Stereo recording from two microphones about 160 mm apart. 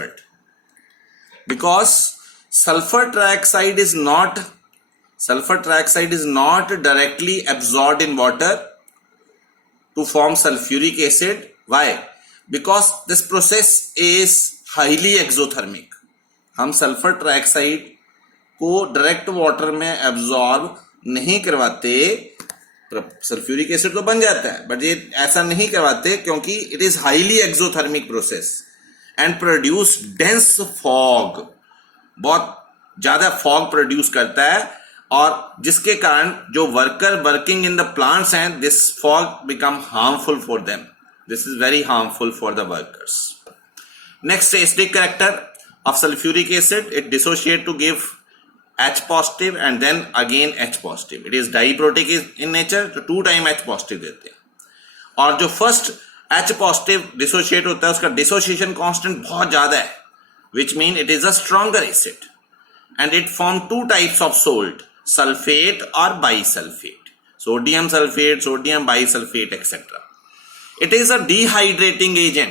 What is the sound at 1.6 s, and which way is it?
Speech, 20° left (ahead or behind).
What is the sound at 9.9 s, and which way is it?
Speech, 20° left (ahead or behind).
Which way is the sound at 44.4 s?
15° left (ahead or behind).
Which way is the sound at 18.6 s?
30° left (ahead or behind).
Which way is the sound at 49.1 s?
20° left (ahead or behind).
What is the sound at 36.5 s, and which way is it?
Speech, 20° left (ahead or behind).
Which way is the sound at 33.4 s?
20° left (ahead or behind).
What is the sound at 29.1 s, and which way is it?
Speech, 20° left (ahead or behind).